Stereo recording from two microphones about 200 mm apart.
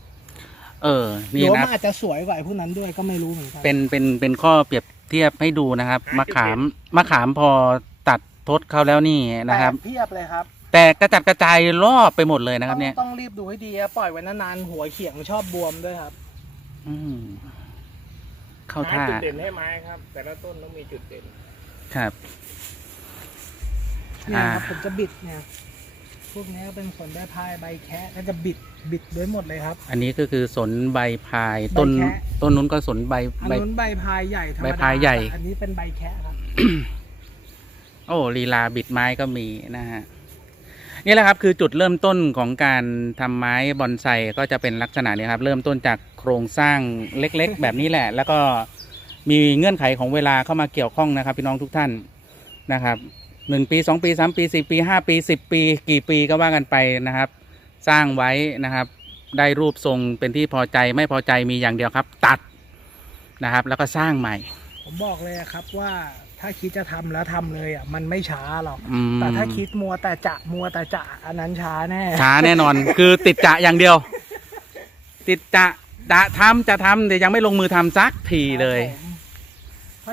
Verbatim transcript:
เออนี่นะอาจจะสวยกว่าพวกนั้นด้วยก็ไม่รู้เหมือนกันเป็นเป็นเป็นข้อเปรียบเทียบให้ดูนะครับมะขามมะขามพอตัดทดเขาแล้วนี่นะครับเทียบเลยครับแต่กระจัดกระจายรอบไปหมดเลยนะครับเนี่ยต้องรีบดูให้ดีปล่อยไว้นานๆหัวเขียงชอบบวมด้วยครับอืมเข้าท่าจุดเด่นให้ไม้ครับแต่ละต้นต้องมีจุดเด่นครับเนี่ยครับผมจะบิดเนี่ยพวกนี้เป็นผลใบพายใบแคะแล้วจะบิดบิดด้วยหมดเลยครับอันนี้ก็คือสนใบพายต้นต้นนู้นก็สนใบอันนู้นใบพายใหญ่ธรรมดาใบพายใหญ่อันนี้เป็นใบแคะครับ โอ้ลีลาบิดไม้ก็มีนะฮะนี่แหละครับคือจุดเริ่มต้นของการทำไม้บอนไซก็จะเป็นลักษณะนี้ครับเริ่มต้นจากโครงสร้างเล็กๆแบบนี้แหละแล้วก็มีเงื่อนไขของเวลาเข้ามาเกี่ยวข้องนะครับพี่น้องทุกท่านนะครับหนึ่งปีสองปีสามปีสี่ปีห้าปีสิบปีกี่ปีก็ว่ากันไปนะครับสร้างไว้นะครับได้รูปทรงเป็นที่พอใจไม่พอใจมีอย่างเดียวครับตัดนะครับแล้วก็สร้างใหม่ผมบอกเลยครับว่าถ้าคิดจะทำแล้วทำเลยอ่ะมันไม่ช้าหรอกแต่ถ้าคิดมัวแต่จะมัวแต่จะอันนั้นช้าแน่ช้าแน่นอน คือติดจะอย่างเดียวติดจะจะทำจะทำแต่ยังไม่ลงมือทำสักทีเลย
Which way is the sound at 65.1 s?
55° left (ahead or behind).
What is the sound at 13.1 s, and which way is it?
Speech, 25° left (ahead or behind).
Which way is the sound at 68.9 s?
5° right (ahead or behind).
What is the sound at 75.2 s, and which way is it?
Speech, 5° left (ahead or behind).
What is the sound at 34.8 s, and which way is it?
Speech, centre (ahead or behind).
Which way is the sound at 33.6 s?
55° left (ahead or behind).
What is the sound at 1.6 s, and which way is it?
Speech, 40° left (ahead or behind).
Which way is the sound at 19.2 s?
30° right (ahead or behind).